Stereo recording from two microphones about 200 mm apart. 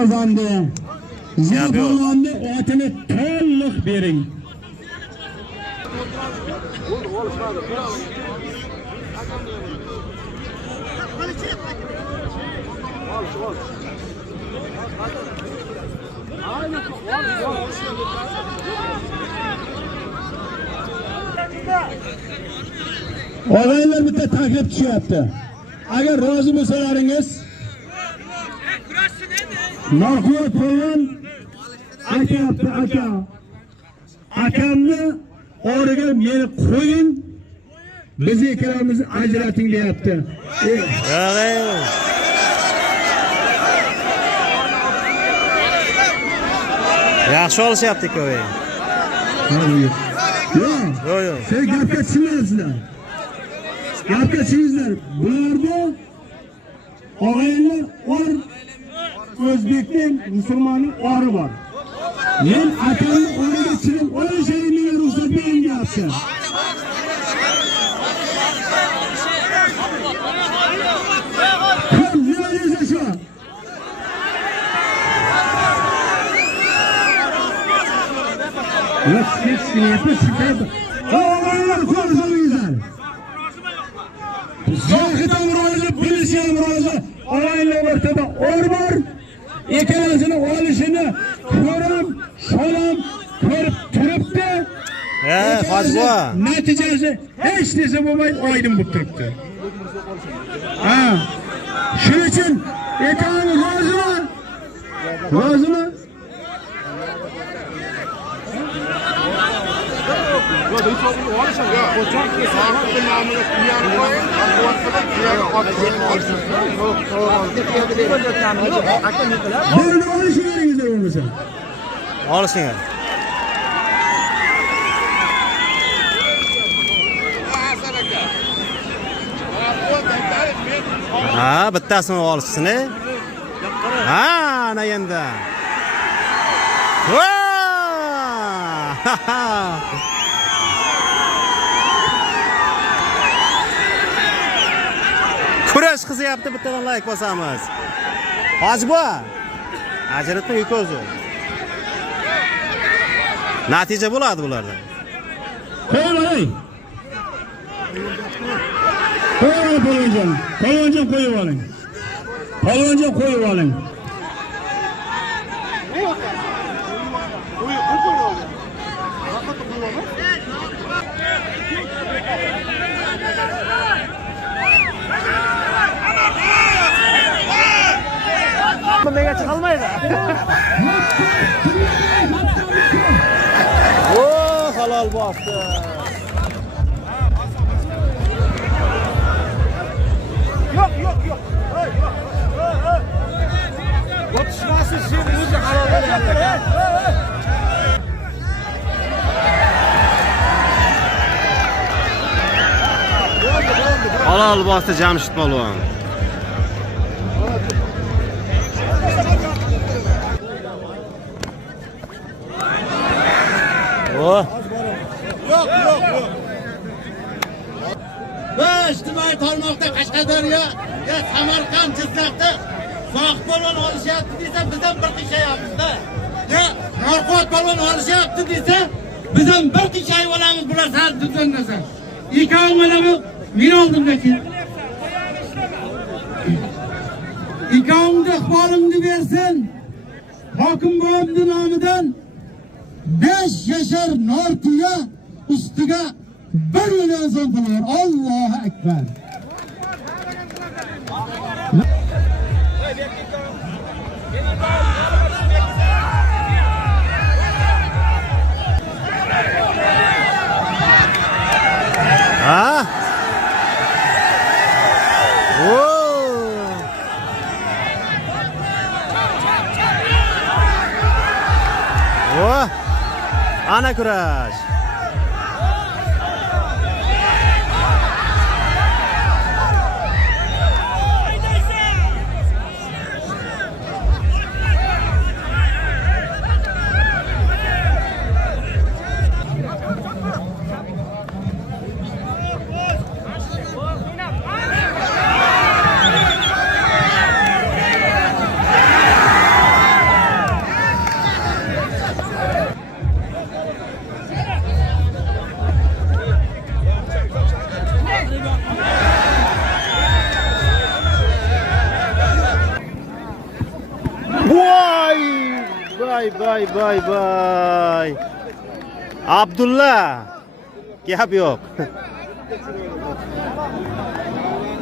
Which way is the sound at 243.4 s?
5° left (ahead or behind).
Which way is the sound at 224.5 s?
25° left (ahead or behind).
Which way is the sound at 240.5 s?
50° left (ahead or behind).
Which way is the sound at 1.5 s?
5° right (ahead or behind).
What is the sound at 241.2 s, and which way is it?
Speech, 5° left (ahead or behind).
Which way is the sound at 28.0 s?
60° right (ahead or behind).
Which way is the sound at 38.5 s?
65° right (ahead or behind).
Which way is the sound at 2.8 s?
60° right (ahead or behind).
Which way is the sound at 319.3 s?
Centre (ahead or behind).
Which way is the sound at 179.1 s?
5° right (ahead or behind).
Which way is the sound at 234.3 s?
50° right (ahead or behind).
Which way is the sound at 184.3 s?
10° right (ahead or behind).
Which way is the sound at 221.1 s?
40° left (ahead or behind).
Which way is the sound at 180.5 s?
55° left (ahead or behind).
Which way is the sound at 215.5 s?
30° right (ahead or behind).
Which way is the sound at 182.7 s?
55° left (ahead or behind).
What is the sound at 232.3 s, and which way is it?
A man's voice, 60° left (ahead or behind).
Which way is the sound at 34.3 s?
75° right (ahead or behind).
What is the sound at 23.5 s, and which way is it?
A man's voice, 20° left (ahead or behind).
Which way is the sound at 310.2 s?
60° left (ahead or behind).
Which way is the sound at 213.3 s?
60° left (ahead or behind).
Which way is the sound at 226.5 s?
25° left (ahead or behind).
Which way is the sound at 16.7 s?
10° right (ahead or behind).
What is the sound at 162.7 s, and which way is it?
A man's voice, 65° right (ahead or behind).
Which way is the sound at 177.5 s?
40° right (ahead or behind).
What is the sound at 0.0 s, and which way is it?
Speech, 15° right (ahead or behind).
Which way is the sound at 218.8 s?
40° left (ahead or behind).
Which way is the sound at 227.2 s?
20° left (ahead or behind).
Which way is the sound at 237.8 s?
55° left (ahead or behind).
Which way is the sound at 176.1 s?
30° right (ahead or behind).